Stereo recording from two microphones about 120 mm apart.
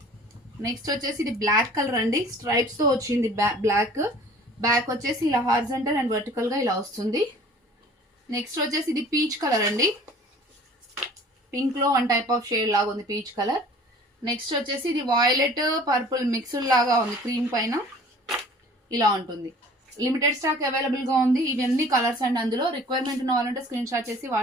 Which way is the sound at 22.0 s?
35° right (ahead or behind).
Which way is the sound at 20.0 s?
30° right (ahead or behind).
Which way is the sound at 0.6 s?
30° right (ahead or behind).